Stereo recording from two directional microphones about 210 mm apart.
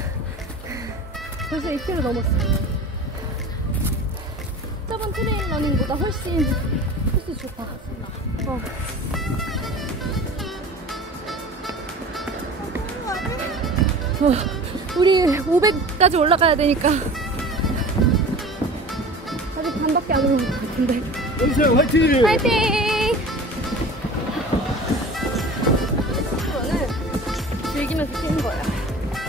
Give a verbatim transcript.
벌써 이 킬로미터 넘었어. 저번 트레일 러닝보다 훨씬 훨씬 좋다. 어. 어, 우리 오백까지 올라가야 되니까 아직 반밖에 안 오는 것 같은데. 여기서 화이팅! 화이팅! 이거는 즐기면서 뛰는 거야.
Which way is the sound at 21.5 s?
50° left (ahead or behind).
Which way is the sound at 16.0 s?
30° right (ahead or behind).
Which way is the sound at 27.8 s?
5° left (ahead or behind).